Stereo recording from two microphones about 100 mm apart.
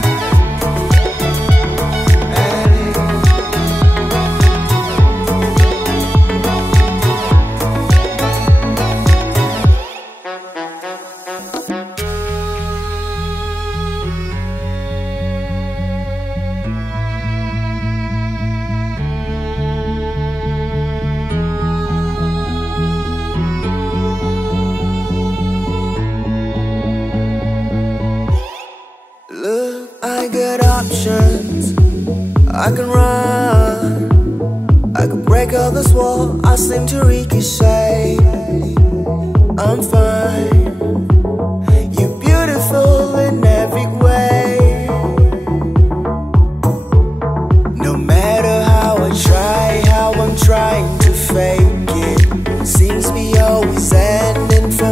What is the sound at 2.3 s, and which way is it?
Music, centre (ahead or behind).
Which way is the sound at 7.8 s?
Centre (ahead or behind).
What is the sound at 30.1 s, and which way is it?
Music, centre (ahead or behind).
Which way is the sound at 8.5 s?
20° right (ahead or behind).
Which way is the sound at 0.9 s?
20° right (ahead or behind).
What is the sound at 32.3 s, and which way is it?
Music, centre (ahead or behind).